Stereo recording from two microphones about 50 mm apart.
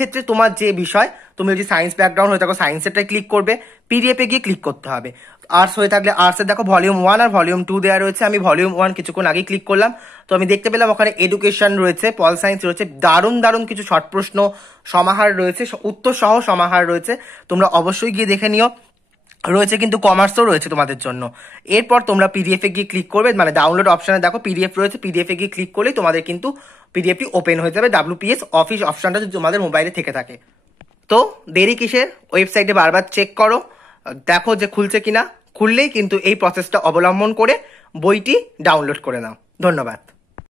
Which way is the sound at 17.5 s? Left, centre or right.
Right.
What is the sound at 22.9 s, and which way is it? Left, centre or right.
Speech, right.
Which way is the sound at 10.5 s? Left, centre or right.
Right.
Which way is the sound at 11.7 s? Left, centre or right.
Right.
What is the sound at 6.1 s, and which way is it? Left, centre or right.
Speech, right.